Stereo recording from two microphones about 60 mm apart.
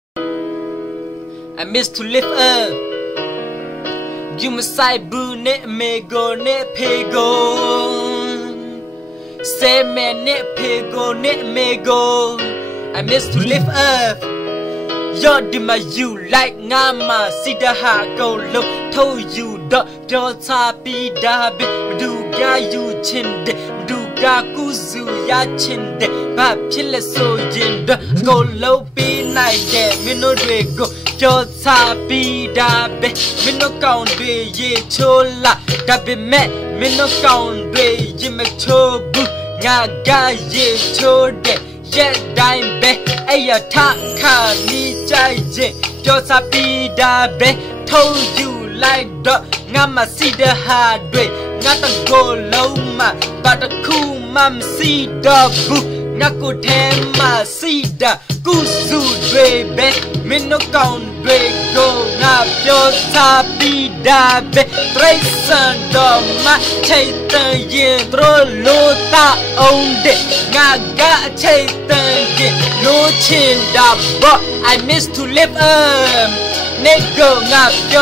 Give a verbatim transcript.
I miss to live up. You must say brunette me go ne pego. Say me ne pego ne me go. I miss to live up. Yo do my you like ngama see the heart go low. Told you dot dot happy dabe. Do ga you chinde. Do ga kuzu ya chinde. Ba pile so jind. Go low be night there. Me no go. Dot happy dabe. Me no count be ye chola. Dabe me. Me no count be ye me chobu. Nga ga ye chode. Yeah, dime be, ay taka ni jaije. Just happy da be, told you like that. Ngama see the hard way, ngata go low ma, but the cool mum see the boo. Ngako tema see the kuzu baby. Me no count break go ngap just happy da be. Tracer do ma chaitan ye throw lota onde. Ngaga chaitan ye no chin da bo. I miss to live um. Nigga ngap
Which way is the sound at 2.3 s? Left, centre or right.
Centre.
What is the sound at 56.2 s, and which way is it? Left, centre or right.
Music, centre.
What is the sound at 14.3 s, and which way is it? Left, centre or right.
Music, left.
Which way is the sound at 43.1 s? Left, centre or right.
Centre.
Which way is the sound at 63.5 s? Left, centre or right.
Centre.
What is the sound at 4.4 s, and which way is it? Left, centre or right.
Music, centre.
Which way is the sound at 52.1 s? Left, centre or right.
Centre.